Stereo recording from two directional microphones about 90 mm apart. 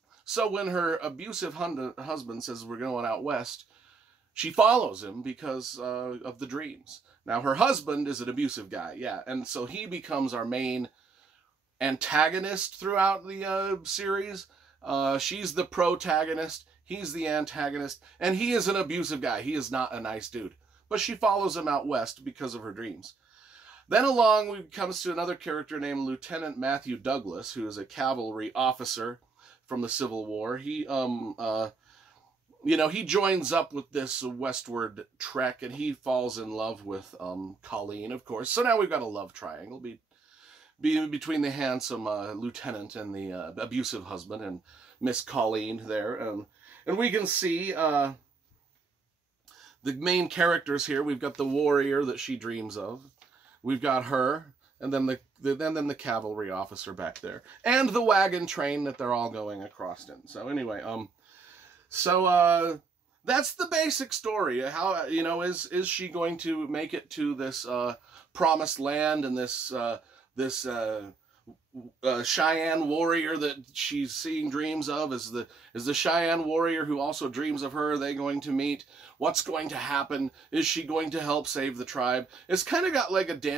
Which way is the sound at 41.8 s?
5° right (ahead or behind).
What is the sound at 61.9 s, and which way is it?
Speech, 30° right (ahead or behind).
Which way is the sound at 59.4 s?
5° left (ahead or behind).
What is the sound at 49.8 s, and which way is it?
Speech, 5° right (ahead or behind).